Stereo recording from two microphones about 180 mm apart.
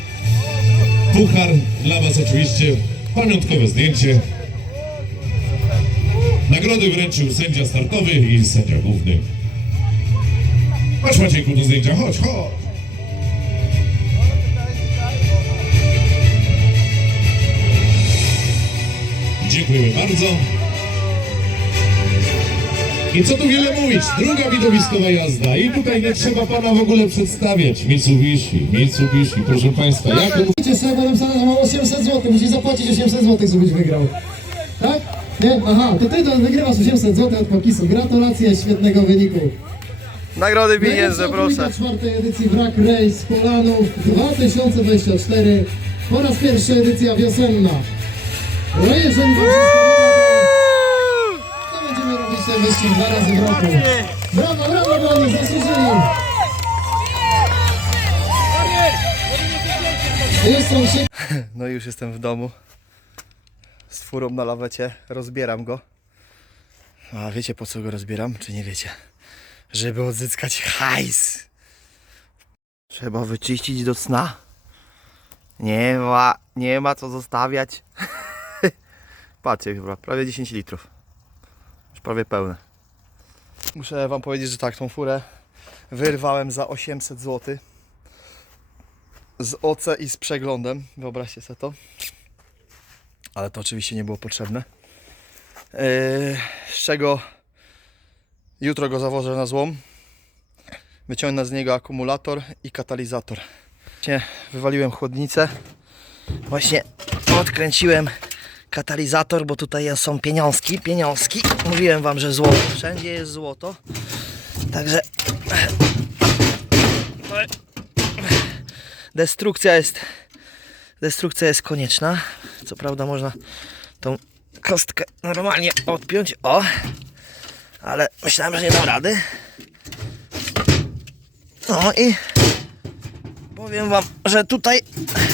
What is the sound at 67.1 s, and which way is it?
Speech, centre (ahead or behind).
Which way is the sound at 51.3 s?
25° right (ahead or behind).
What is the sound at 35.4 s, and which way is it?
Speech, 70° right (ahead or behind).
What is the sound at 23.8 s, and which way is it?
Speech, 70° right (ahead or behind).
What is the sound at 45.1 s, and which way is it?
Speech, 65° right (ahead or behind).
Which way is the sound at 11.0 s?
65° right (ahead or behind).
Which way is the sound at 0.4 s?
70° right (ahead or behind).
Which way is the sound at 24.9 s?
55° right (ahead or behind).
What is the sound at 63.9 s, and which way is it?
Speech, 15° left (ahead or behind).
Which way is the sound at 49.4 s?
10° right (ahead or behind).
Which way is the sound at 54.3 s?
25° left (ahead or behind).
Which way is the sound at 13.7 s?
65° right (ahead or behind).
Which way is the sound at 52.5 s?
55° right (ahead or behind).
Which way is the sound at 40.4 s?
10° right (ahead or behind).